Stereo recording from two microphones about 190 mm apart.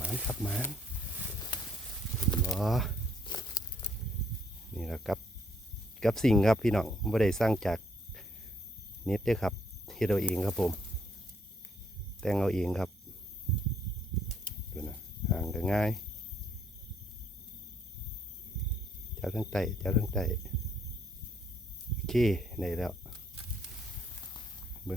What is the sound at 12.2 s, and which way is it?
Speech, 5° left (ahead or behind).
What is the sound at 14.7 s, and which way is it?
Speech, 5° left (ahead or behind).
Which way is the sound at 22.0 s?
Centre (ahead or behind).